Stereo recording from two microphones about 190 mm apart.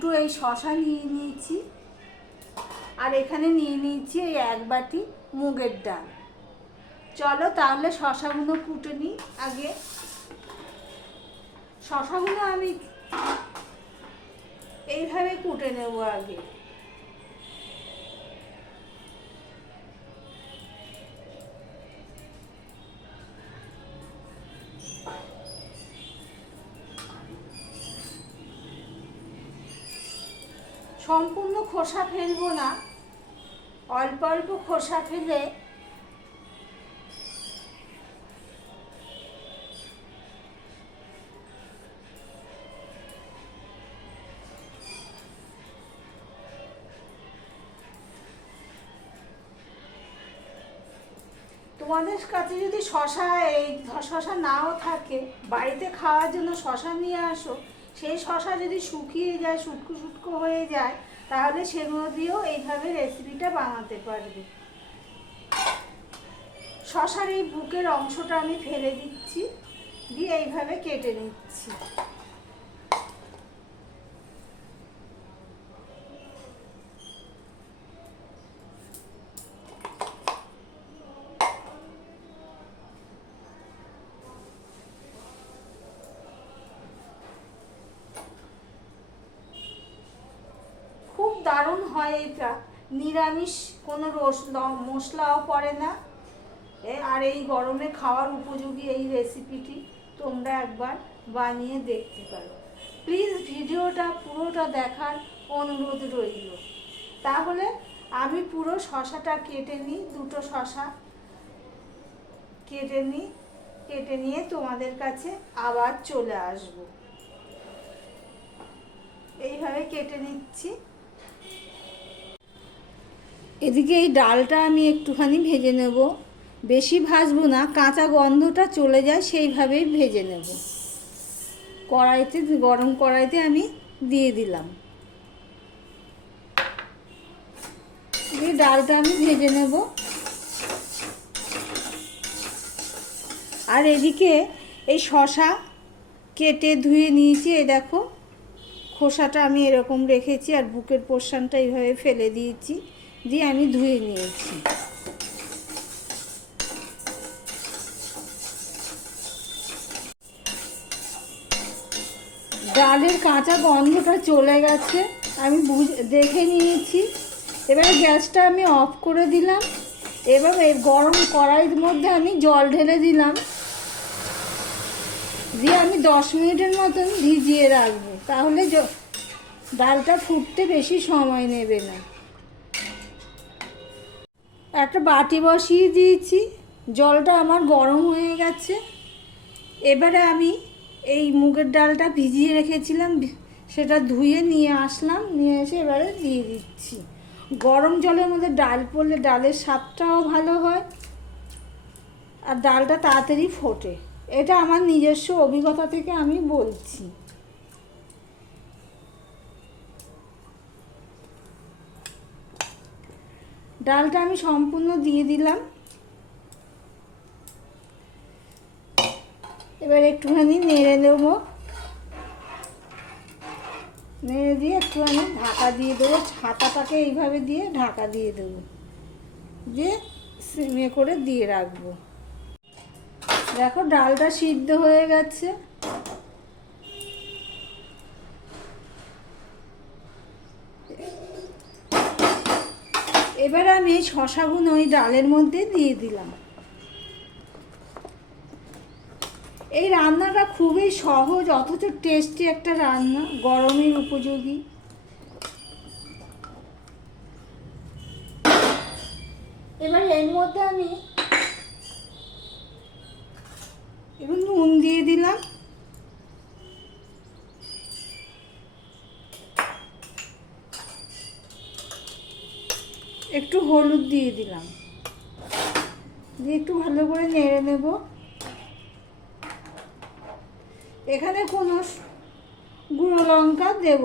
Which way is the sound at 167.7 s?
50° left (ahead or behind).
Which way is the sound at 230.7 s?
55° left (ahead or behind).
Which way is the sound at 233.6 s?
50° left (ahead or behind).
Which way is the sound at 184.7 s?
35° left (ahead or behind).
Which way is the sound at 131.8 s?
45° left (ahead or behind).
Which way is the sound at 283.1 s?
35° left (ahead or behind).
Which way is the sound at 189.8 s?
55° left (ahead or behind).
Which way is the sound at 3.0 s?
5° left (ahead or behind).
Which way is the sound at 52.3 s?
Centre (ahead or behind).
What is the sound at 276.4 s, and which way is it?
A woman's voice, 40° left (ahead or behind).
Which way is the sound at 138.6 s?
50° left (ahead or behind).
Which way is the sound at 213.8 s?
50° left (ahead or behind).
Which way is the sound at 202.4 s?
50° left (ahead or behind).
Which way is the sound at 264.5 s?
40° left (ahead or behind).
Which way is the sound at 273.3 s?
55° left (ahead or behind).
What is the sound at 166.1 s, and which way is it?
Dishes, 45° left (ahead or behind).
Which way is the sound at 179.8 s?
45° left (ahead or behind).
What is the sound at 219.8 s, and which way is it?
Speech, 40° left (ahead or behind).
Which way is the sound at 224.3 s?
45° left (ahead or behind).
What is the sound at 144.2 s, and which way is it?
A woman's voice, 30° left (ahead or behind).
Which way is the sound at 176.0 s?
45° left (ahead or behind).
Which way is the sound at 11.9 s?
5° left (ahead or behind).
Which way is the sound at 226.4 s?
45° left (ahead or behind).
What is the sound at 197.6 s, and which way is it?
A woman's voice, 45° left (ahead or behind).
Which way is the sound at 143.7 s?
50° left (ahead or behind).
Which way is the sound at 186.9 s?
40° left (ahead or behind).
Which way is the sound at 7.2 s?
Centre (ahead or behind).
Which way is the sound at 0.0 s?
15° left (ahead or behind).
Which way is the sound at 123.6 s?
45° left (ahead or behind).